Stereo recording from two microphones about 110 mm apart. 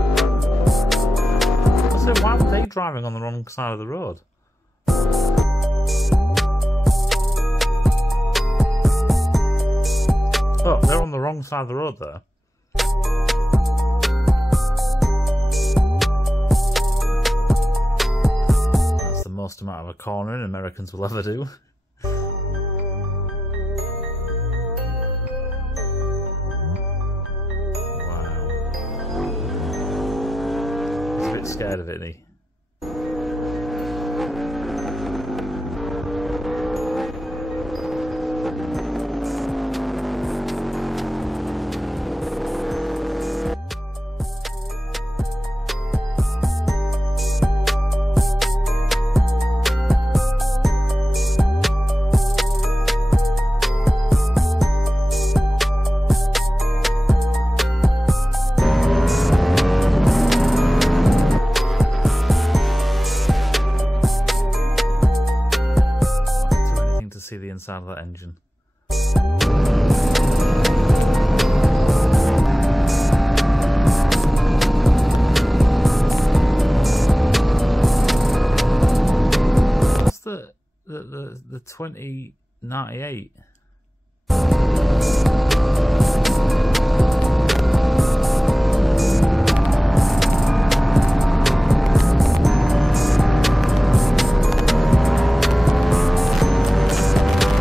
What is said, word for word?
So why were they driving on the wrong side of the road? Oh, they're on the wrong side of the road there. That's the most amount of a cornering Americans will ever do. Scared of it, isn't he? See the inside of that engine. What's the the the, the twenty ninety-eight?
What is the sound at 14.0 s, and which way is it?
Music, centre (ahead or behind).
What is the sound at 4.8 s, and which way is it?
Music, centre (ahead or behind).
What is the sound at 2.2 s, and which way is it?
Music, 25° left (ahead or behind).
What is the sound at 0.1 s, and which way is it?
Music, centre (ahead or behind).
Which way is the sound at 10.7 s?
25° left (ahead or behind).